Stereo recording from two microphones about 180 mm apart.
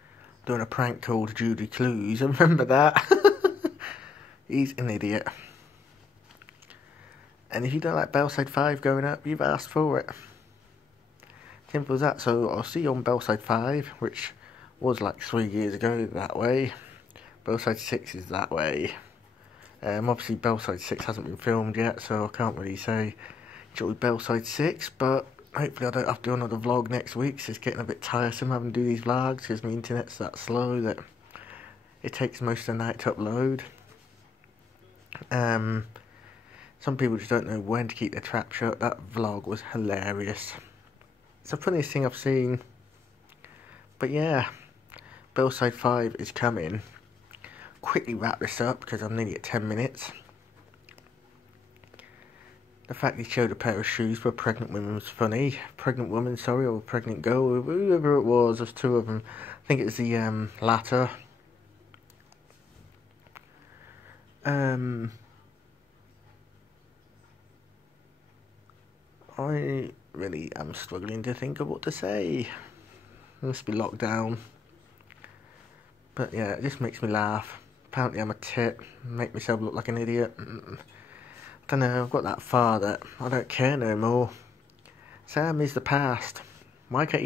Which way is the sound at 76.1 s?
10° right (ahead or behind).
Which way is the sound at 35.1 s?
10° right (ahead or behind).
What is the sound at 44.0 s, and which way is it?
Speech, 10° right (ahead or behind).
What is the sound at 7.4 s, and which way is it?
Speech, 10° right (ahead or behind).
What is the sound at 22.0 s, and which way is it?
Speech, 10° right (ahead or behind).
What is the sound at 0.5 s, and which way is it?
Speech, 10° right (ahead or behind).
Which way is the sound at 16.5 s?
5° right (ahead or behind).